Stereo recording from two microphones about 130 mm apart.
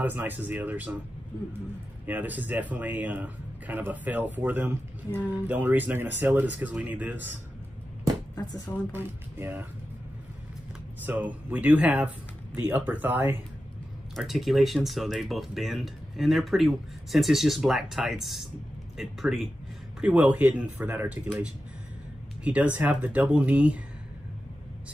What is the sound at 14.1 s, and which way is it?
Speech, centre (ahead or behind).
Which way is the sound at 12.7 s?
15° right (ahead or behind).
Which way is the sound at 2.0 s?
15° right (ahead or behind).